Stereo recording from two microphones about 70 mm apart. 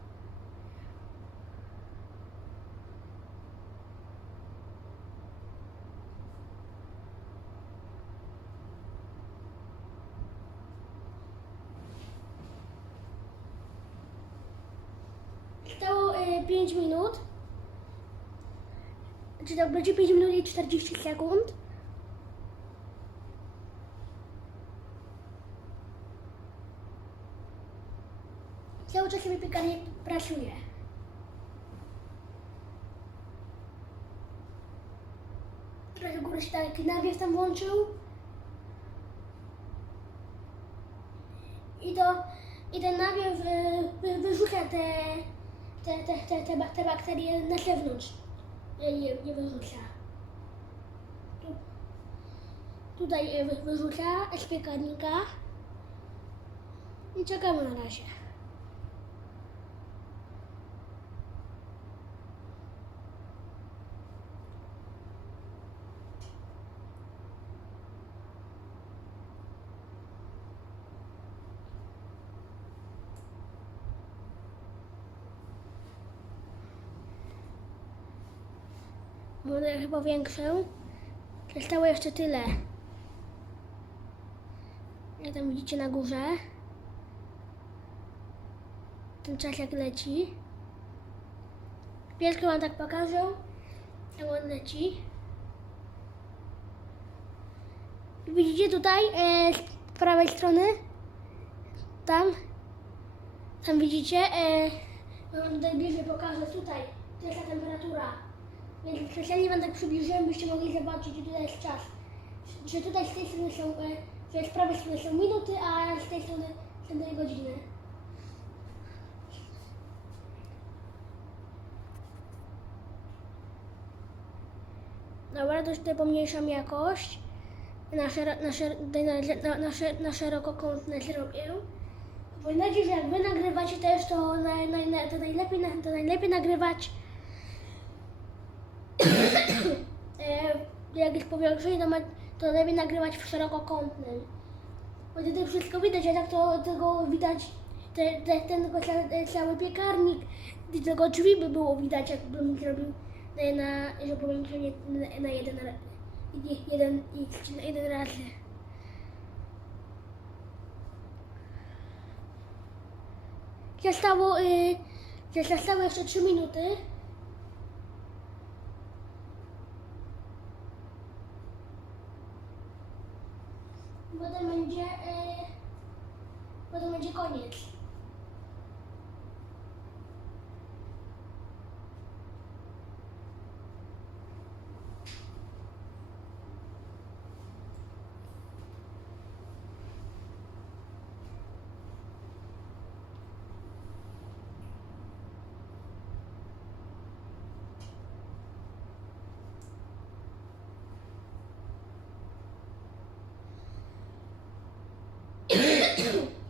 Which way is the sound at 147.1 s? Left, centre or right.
Right.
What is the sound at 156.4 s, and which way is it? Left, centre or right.
Child singing, right.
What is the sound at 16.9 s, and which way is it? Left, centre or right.
A woman's voice, right.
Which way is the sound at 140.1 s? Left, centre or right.
Right.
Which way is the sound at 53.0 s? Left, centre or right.
Right.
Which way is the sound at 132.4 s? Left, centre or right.
Centre.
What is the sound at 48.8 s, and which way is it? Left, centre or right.
A woman's voice, right.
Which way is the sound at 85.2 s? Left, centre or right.
Centre.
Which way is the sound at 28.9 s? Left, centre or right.
Right.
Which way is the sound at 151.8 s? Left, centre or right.
Right.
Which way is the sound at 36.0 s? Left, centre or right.
Left.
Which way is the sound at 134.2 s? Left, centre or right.
Right.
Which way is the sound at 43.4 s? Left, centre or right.
Right.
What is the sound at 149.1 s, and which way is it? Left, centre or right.
Child singing, right.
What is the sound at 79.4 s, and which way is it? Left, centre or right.
A woman's voice, centre.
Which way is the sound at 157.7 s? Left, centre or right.
Centre.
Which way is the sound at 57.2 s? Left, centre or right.
Right.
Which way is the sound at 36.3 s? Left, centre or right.
Left.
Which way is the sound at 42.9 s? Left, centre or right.
Centre.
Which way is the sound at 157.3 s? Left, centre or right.
Right.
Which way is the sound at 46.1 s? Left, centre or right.
Right.